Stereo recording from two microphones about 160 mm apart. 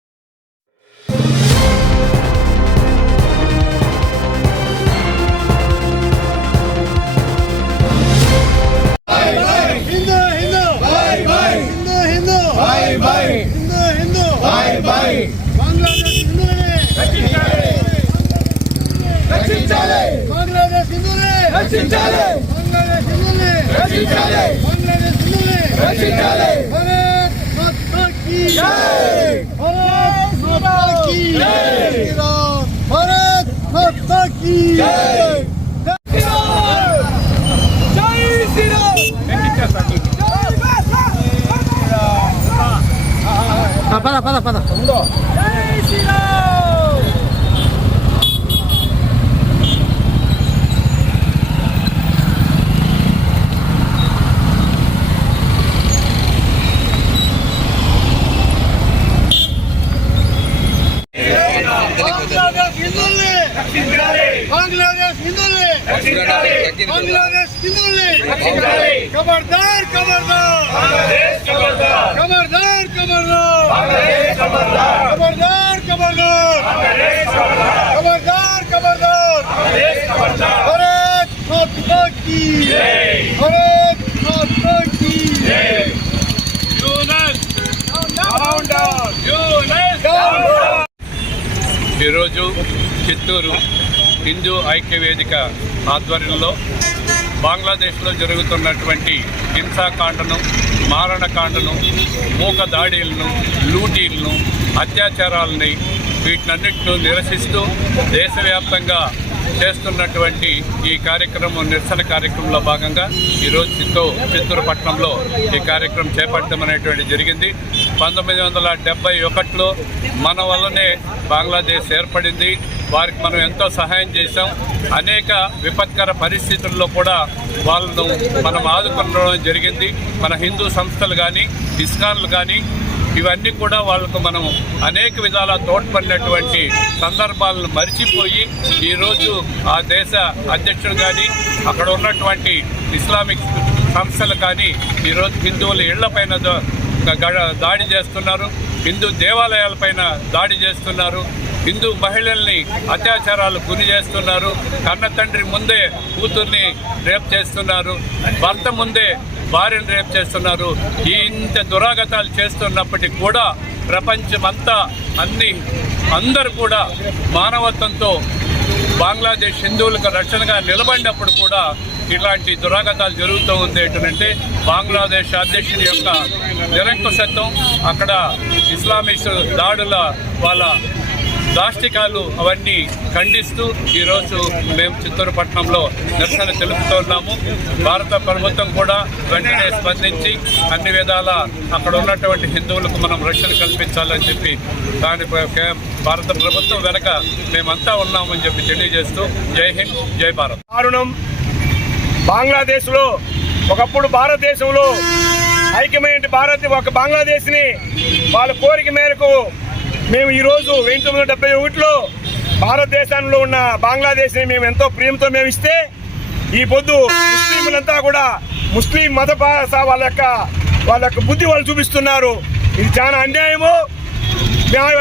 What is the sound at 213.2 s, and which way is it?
A man's voice, 10° left (ahead or behind).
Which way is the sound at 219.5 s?
15° left (ahead or behind).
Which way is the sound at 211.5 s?
30° left (ahead or behind).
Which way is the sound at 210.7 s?
10° left (ahead or behind).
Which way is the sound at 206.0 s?
5° left (ahead or behind).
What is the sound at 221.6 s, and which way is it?
Speech, 35° left (ahead or behind).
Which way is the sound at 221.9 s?
5° left (ahead or behind).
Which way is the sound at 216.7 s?
5° left (ahead or behind).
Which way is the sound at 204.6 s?
30° left (ahead or behind).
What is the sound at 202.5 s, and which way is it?
A man's voice, 5° left (ahead or behind).